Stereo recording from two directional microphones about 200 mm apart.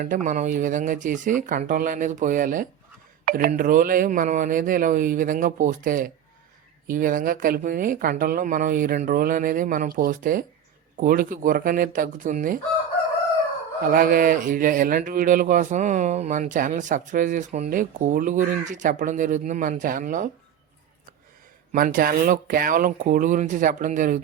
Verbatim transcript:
అంటే మనం ఈ విధంగా చేసి కంట్రోల్ అనేది పోయాలి. రెండు రోజులు మనం అనేది ఇలా ఈ విధంగా పోస్తే ఈ విధంగా కలిపి కంట్రోల్లో మనం ఈ రెండు రోజులు అనేది మనం పోస్తే కోడికి గురక అనేది తగ్గుతుంది. అలాగే ఇలాంటి వీడియోల కోసం మన ఛానల్ సబ్స్క్రైబ్ చేసుకోండి. కోళ్ళు గురించి చెప్పడం జరుగుతుంది మన ఛానల్లో మన ఛానల్లో కేవలం కోళ్ళు గురించి చెప్పడం జరుగుతుంది.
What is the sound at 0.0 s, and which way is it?
Speech, 40° right (ahead or behind).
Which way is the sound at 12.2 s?
40° right (ahead or behind).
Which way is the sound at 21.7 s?
45° right (ahead or behind).